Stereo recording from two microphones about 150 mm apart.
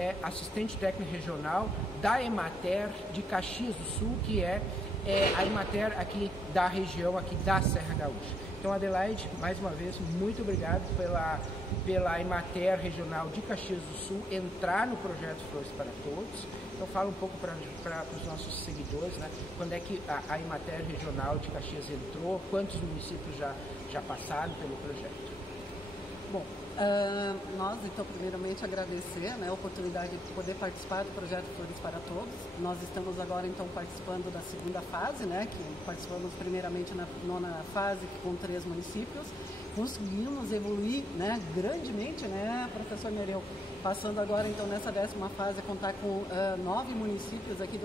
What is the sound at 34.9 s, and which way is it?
Speech, 20° left (ahead or behind).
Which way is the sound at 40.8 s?
20° left (ahead or behind).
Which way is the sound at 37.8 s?
20° left (ahead or behind).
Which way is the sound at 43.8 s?
30° left (ahead or behind).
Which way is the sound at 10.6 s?
5° left (ahead or behind).